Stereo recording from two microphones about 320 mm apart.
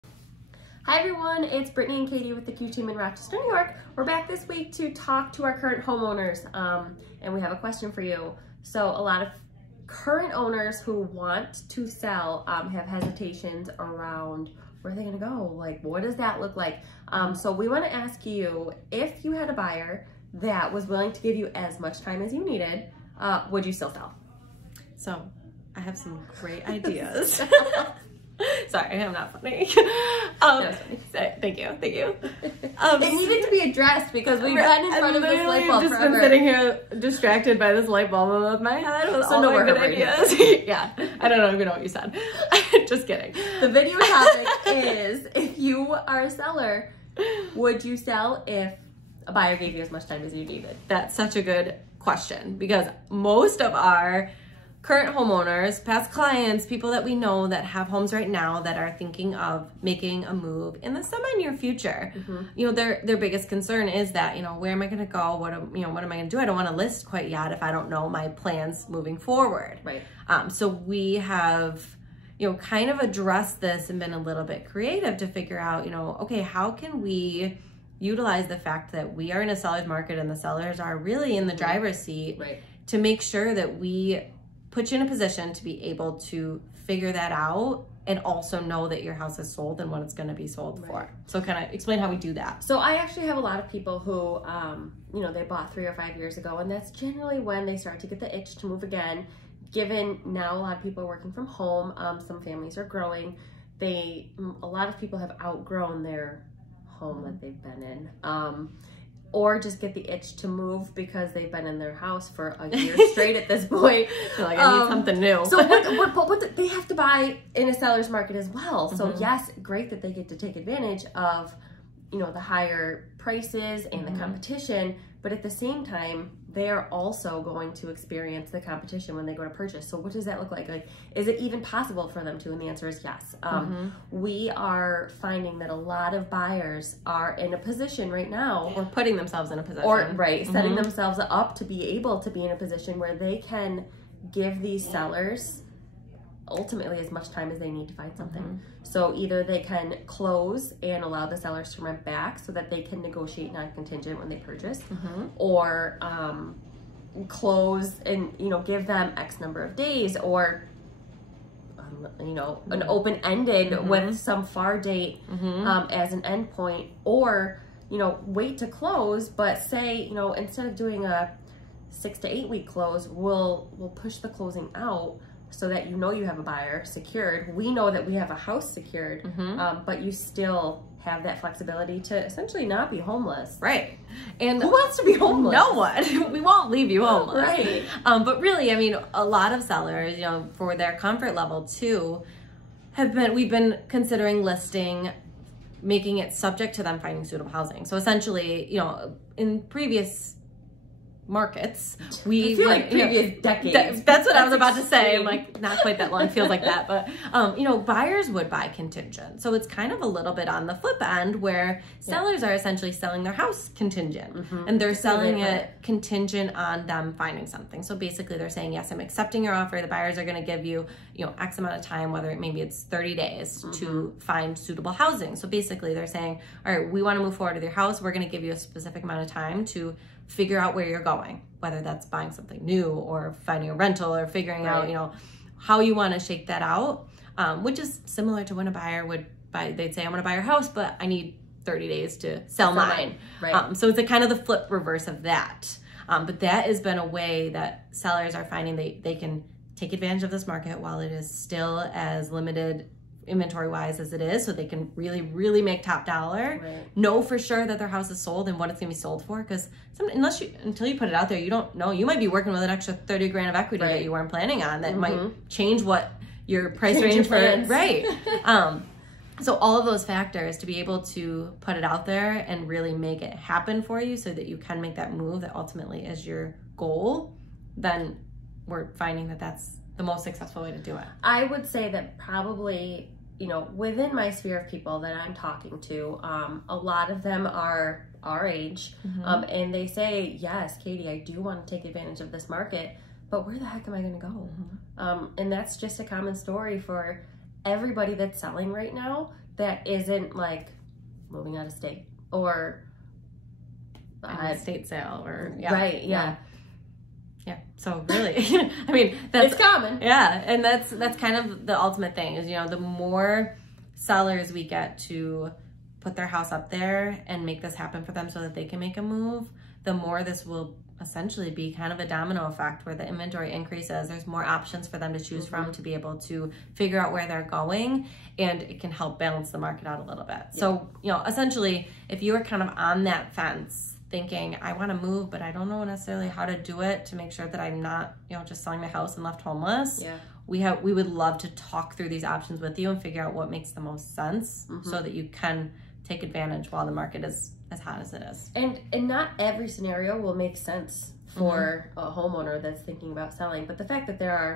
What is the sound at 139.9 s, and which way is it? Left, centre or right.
A woman's voice, centre.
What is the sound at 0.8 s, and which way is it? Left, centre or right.
Speech, centre.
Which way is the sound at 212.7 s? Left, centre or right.
Centre.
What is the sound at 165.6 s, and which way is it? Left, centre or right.
A woman's voice, centre.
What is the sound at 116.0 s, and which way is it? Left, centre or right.
A woman's voice, centre.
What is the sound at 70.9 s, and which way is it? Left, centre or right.
A woman's voice, centre.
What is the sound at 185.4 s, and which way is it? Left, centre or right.
Speech, centre.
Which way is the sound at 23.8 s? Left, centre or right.
Centre.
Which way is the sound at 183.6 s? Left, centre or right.
Centre.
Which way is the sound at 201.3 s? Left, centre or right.
Centre.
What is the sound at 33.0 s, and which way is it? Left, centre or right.
A woman's voice, centre.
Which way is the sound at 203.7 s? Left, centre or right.
Centre.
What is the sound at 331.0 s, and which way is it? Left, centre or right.
A woman's voice, centre.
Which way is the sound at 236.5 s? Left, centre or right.
Centre.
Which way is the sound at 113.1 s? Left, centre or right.
Centre.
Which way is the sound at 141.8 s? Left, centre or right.
Centre.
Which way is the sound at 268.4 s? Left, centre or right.
Centre.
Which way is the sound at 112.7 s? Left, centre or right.
Centre.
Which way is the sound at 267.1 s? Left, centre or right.
Centre.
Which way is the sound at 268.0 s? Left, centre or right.
Centre.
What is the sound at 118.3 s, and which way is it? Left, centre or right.
A woman's voice, centre.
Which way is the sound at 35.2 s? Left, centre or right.
Centre.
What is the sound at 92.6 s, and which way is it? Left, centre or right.
A woman's voice, centre.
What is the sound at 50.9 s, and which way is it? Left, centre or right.
A woman's voice, centre.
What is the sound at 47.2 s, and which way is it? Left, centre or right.
A woman's voice, centre.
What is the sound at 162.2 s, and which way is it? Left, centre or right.
A woman's voice, centre.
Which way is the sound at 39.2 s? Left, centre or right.
Centre.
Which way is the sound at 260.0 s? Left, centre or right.
Centre.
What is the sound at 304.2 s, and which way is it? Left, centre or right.
Speech, centre.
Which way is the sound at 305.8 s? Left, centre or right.
Centre.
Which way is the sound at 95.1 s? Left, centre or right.
Centre.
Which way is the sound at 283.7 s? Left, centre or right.
Centre.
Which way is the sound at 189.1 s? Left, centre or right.
Centre.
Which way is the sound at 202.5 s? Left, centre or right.
Centre.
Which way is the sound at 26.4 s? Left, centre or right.
Centre.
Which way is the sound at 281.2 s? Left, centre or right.
Centre.